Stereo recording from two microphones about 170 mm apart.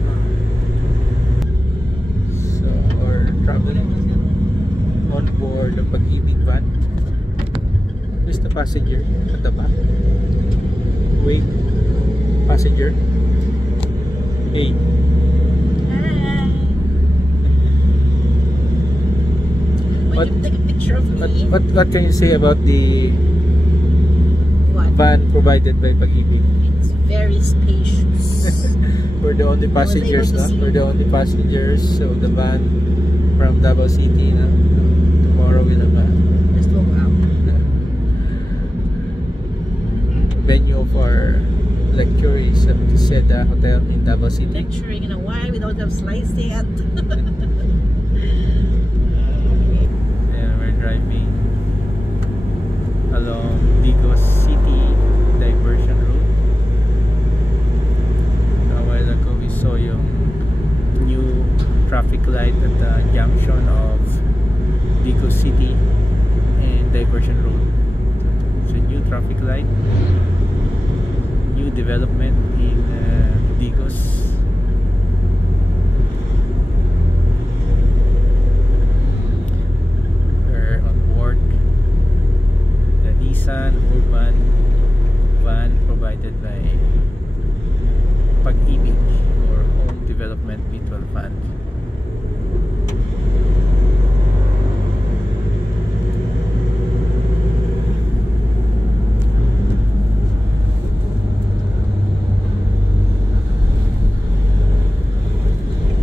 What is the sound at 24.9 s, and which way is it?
Speech, 20° left (ahead or behind).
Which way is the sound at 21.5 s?
25° left (ahead or behind).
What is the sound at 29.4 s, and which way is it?
Speech, 20° left (ahead or behind).